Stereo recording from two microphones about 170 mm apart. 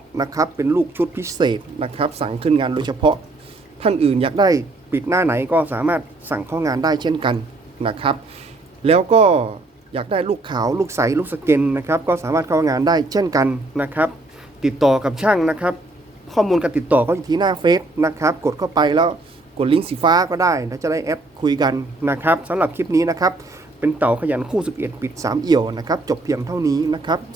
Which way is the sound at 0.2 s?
20° right (ahead or behind).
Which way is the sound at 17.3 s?
25° right (ahead or behind).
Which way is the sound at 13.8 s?
10° right (ahead or behind).